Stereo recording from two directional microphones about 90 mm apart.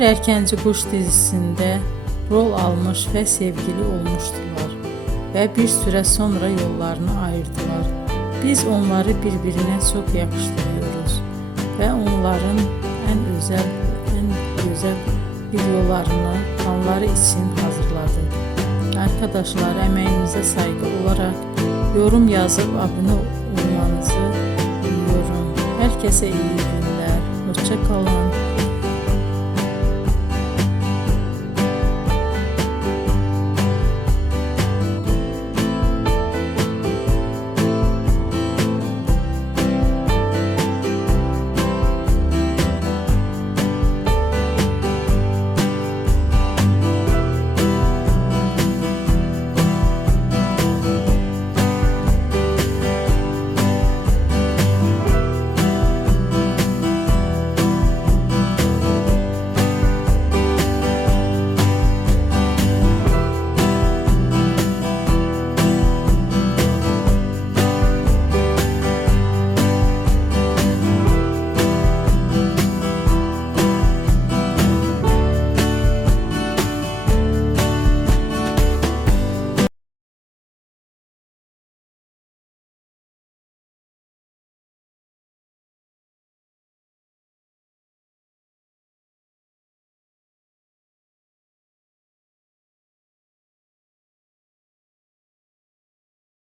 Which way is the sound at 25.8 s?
55° right (ahead or behind).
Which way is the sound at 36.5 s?
Centre (ahead or behind).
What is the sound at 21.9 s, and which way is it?
Music, 60° right (ahead or behind).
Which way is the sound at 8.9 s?
55° right (ahead or behind).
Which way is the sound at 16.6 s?
50° right (ahead or behind).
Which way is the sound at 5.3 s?
50° right (ahead or behind).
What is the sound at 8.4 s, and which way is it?
Music, 55° right (ahead or behind).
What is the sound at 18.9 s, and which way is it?
Music, 45° right (ahead or behind).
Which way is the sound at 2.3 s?
55° right (ahead or behind).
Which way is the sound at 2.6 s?
55° right (ahead or behind).